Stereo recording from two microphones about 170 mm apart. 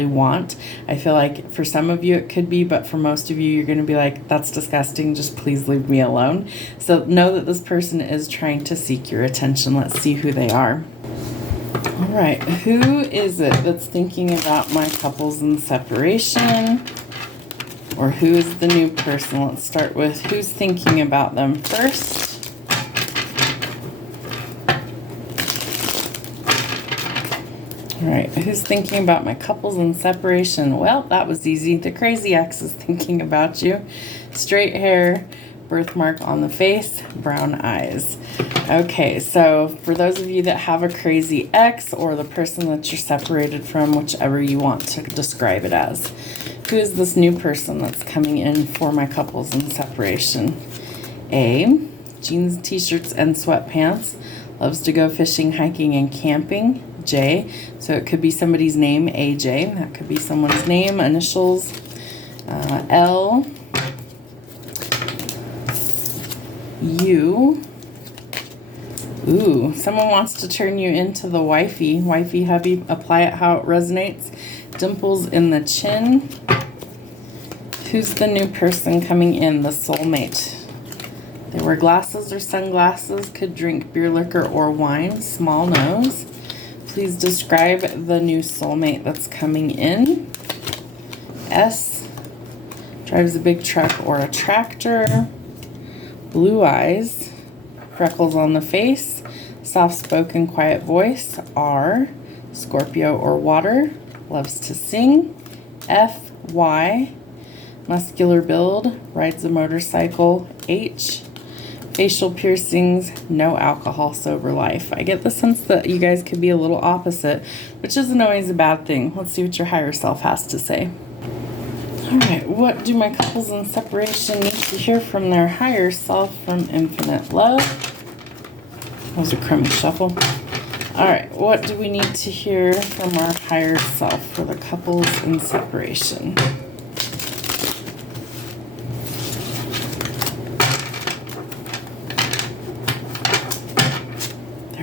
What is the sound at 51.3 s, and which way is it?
Speech, 50° left (ahead or behind).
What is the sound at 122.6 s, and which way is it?
Speech, 45° left (ahead or behind).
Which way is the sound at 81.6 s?
55° left (ahead or behind).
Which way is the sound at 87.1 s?
50° left (ahead or behind).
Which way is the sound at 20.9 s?
40° left (ahead or behind).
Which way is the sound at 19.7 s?
45° left (ahead or behind).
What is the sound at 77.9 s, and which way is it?
Speech, 40° left (ahead or behind).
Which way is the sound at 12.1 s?
50° left (ahead or behind).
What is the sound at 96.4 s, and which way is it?
Speech, 35° left (ahead or behind).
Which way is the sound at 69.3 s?
50° left (ahead or behind).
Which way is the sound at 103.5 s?
45° left (ahead or behind).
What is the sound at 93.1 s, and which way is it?
Speech, 50° left (ahead or behind).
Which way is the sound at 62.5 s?
45° left (ahead or behind).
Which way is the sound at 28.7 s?
50° left (ahead or behind).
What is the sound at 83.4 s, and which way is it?
Speech, 55° left (ahead or behind).